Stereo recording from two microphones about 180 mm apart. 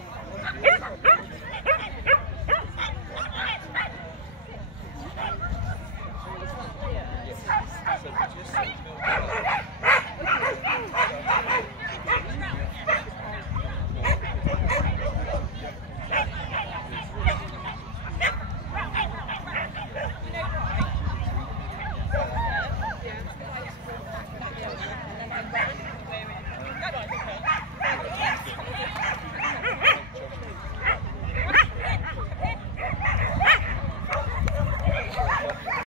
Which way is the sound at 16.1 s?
45° left (ahead or behind).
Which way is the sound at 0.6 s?
45° right (ahead or behind).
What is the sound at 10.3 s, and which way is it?
Bow-wow, 20° left (ahead or behind).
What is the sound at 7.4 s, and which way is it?
Bow-wow, 55° left (ahead or behind).